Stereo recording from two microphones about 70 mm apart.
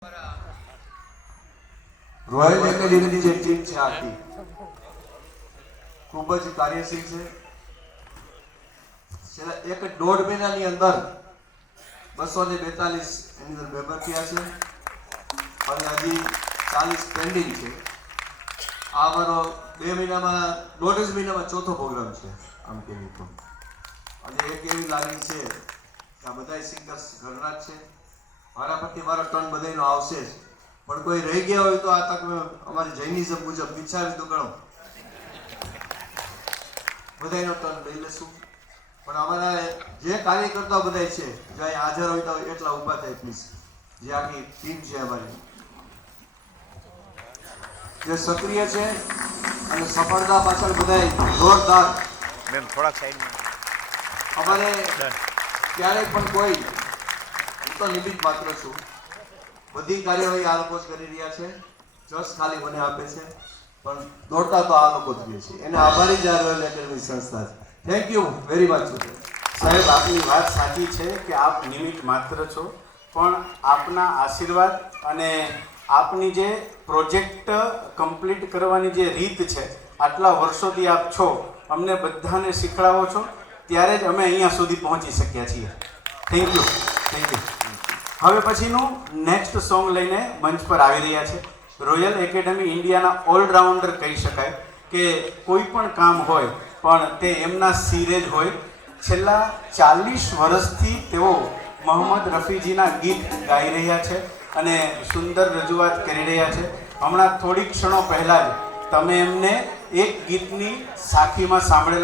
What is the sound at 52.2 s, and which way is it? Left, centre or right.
Applause, left.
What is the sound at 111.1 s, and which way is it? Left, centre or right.
A man's voice, left.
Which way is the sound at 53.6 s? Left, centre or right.
Right.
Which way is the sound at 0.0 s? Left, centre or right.
Centre.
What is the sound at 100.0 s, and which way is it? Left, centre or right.
A man's voice, left.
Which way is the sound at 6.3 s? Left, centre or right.
Left.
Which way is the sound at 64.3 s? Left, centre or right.
Left.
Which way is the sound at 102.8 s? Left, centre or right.
Left.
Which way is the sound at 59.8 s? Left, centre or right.
Left.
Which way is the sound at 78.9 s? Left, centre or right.
Left.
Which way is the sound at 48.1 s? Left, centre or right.
Left.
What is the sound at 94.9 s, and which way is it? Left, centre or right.
A man's voice, left.